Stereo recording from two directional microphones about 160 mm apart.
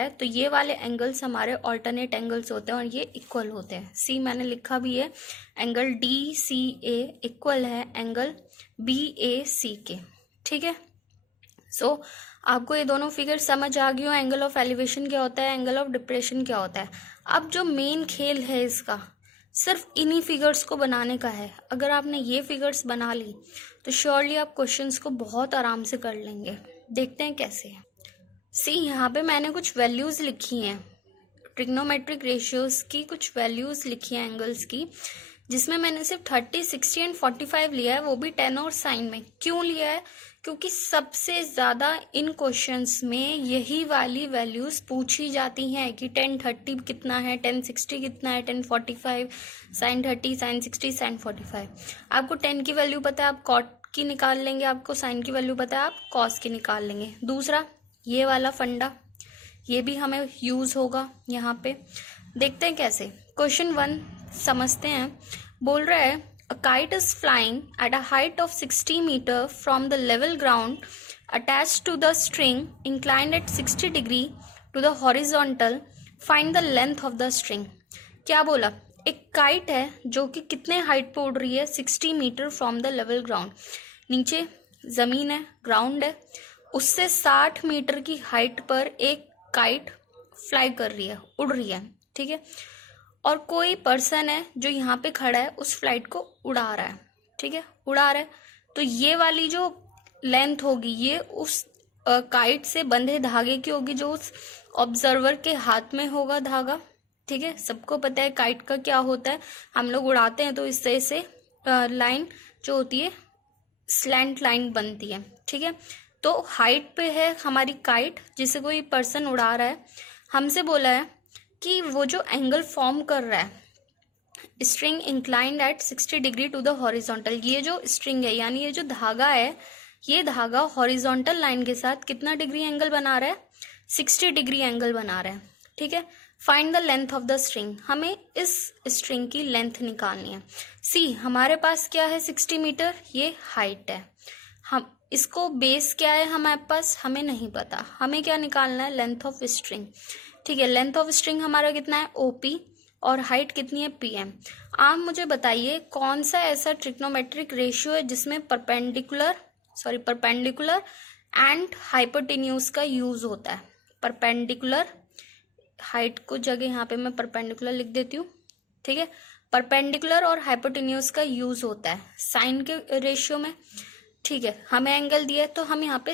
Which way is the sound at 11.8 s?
15° left (ahead or behind).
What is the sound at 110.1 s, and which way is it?
A woman's voice, 20° left (ahead or behind).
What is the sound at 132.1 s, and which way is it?
A woman's voice, 15° left (ahead or behind).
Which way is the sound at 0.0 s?
10° left (ahead or behind).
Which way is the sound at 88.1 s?
15° left (ahead or behind).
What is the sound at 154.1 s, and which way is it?
A woman's voice, 15° left (ahead or behind).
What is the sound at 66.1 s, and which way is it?
A woman's voice, 15° left (ahead or behind).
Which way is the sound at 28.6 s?
15° left (ahead or behind).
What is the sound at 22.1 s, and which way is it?
A woman's voice, 15° left (ahead or behind).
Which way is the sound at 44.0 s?
15° left (ahead or behind).